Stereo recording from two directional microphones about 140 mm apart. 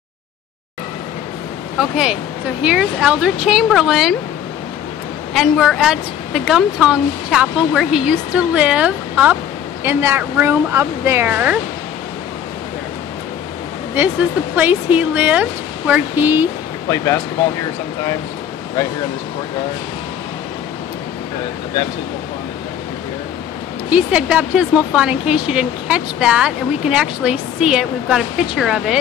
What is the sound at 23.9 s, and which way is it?
Speech, 10° right (ahead or behind).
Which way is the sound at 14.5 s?
10° right (ahead or behind).